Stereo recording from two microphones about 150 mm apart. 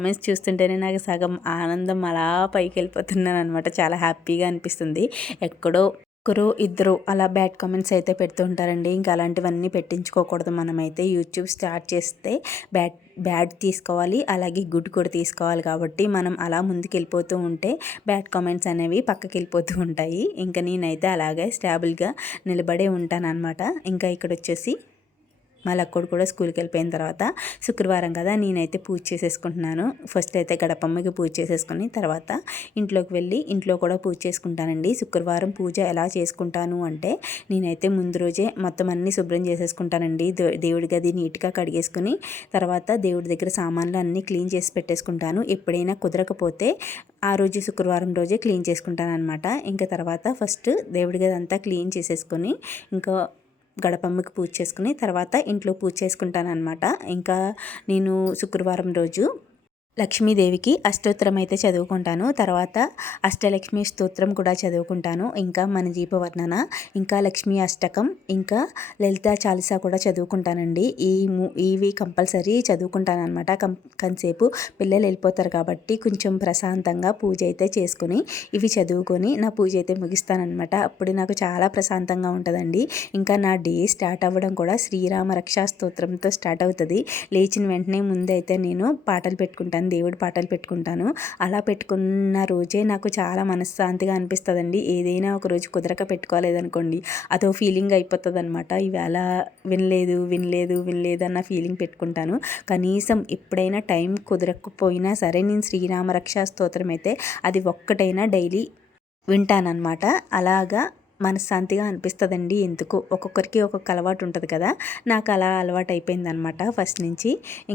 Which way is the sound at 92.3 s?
20° left (ahead or behind).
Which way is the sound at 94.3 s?
15° left (ahead or behind).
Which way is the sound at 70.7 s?
20° left (ahead or behind).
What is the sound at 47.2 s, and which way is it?
Speech, 15° left (ahead or behind).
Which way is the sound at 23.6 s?
15° left (ahead or behind).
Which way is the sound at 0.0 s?
10° left (ahead or behind).